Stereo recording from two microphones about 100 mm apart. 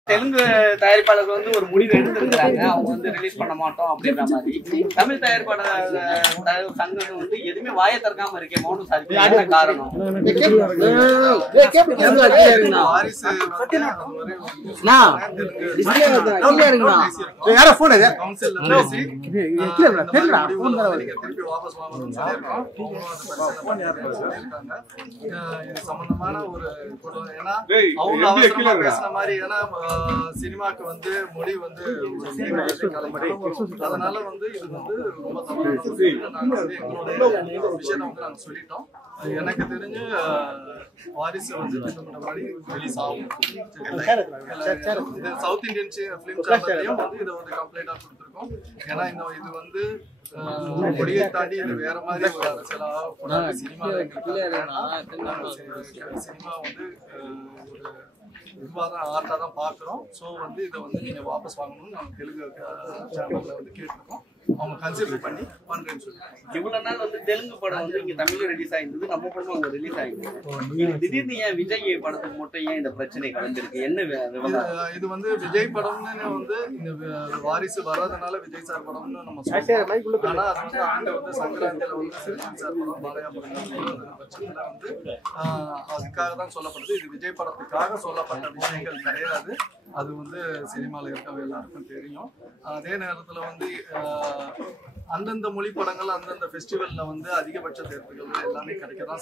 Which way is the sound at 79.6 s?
20° right (ahead or behind).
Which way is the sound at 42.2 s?
10° right (ahead or behind).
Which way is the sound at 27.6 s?
45° right (ahead or behind).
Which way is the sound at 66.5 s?
10° left (ahead or behind).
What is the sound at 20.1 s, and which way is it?
Speech, 20° right (ahead or behind).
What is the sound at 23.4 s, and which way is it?
Speech, 90° left.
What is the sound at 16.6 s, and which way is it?
Speech, 30° right (ahead or behind).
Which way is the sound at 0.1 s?
5° left (ahead or behind).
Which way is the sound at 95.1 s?
Centre (ahead or behind).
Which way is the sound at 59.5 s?
5° right (ahead or behind).